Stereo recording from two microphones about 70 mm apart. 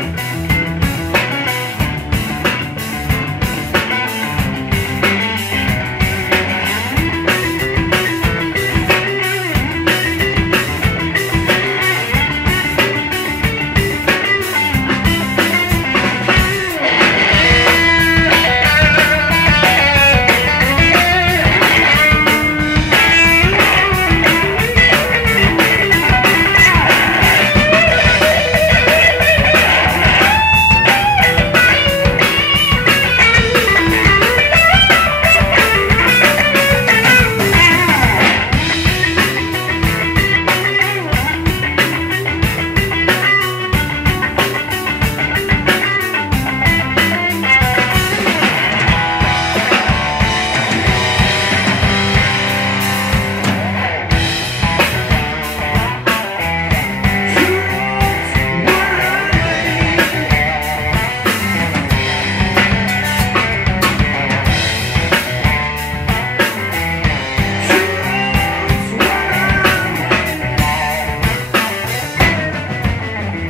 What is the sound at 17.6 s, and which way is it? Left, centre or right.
Music, left.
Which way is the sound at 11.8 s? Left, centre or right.
Left.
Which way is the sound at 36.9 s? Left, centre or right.
Left.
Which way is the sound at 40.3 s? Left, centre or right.
Left.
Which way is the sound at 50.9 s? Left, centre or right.
Left.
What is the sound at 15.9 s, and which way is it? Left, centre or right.
Music, left.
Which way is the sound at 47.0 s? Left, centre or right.
Left.